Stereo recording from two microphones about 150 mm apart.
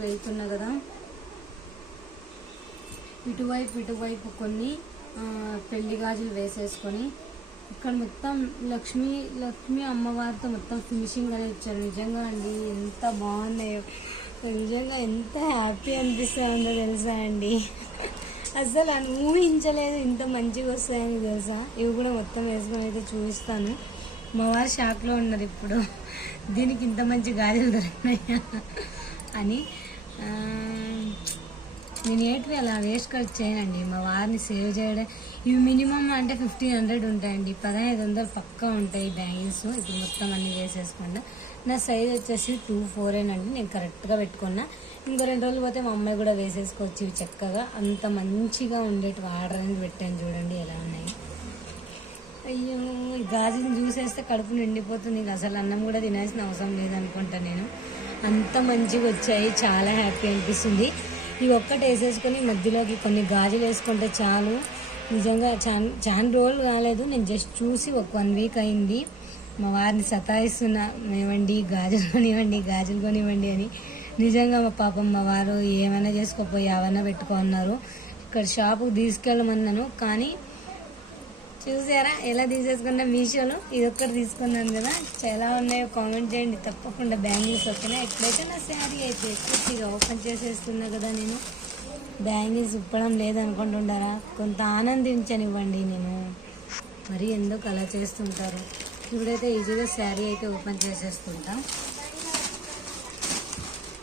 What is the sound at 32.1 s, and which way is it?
A woman's voice, 90° left.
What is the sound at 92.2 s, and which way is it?
A woman's voice, 40° left (ahead or behind).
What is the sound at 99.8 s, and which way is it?
A child's voice, 90° left.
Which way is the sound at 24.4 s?
60° left (ahead or behind).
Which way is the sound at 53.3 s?
40° left (ahead or behind).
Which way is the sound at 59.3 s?
65° left (ahead or behind).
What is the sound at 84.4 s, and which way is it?
Speech, 50° left (ahead or behind).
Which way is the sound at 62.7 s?
50° left (ahead or behind).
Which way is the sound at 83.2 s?
65° left (ahead or behind).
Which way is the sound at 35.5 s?
90° left.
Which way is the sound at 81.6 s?
70° left (ahead or behind).